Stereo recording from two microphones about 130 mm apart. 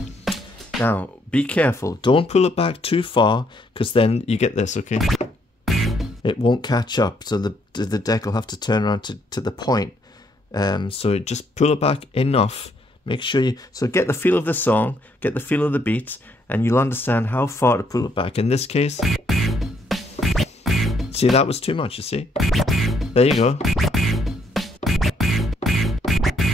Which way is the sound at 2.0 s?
40° left (ahead or behind).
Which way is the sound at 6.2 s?
40° left (ahead or behind).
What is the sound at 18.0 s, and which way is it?
Speech, 40° left (ahead or behind).